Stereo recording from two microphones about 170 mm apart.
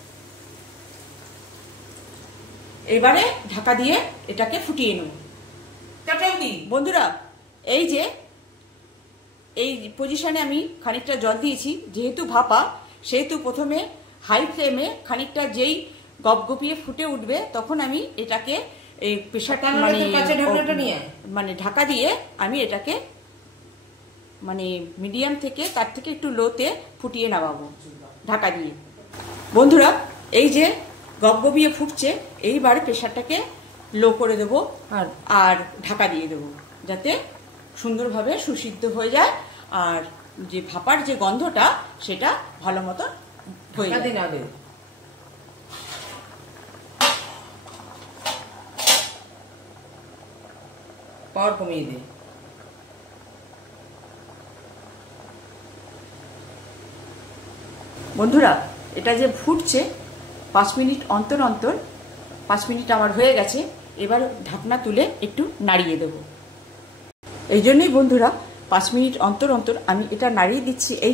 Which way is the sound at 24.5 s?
35° left (ahead or behind).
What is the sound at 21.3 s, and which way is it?
A woman's voice, 30° left (ahead or behind).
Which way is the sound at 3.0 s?
40° left (ahead or behind).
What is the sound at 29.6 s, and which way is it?
A woman's voice, 35° left (ahead or behind).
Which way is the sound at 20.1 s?
35° right (ahead or behind).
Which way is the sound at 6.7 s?
35° left (ahead or behind).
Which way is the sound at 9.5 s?
35° left (ahead or behind).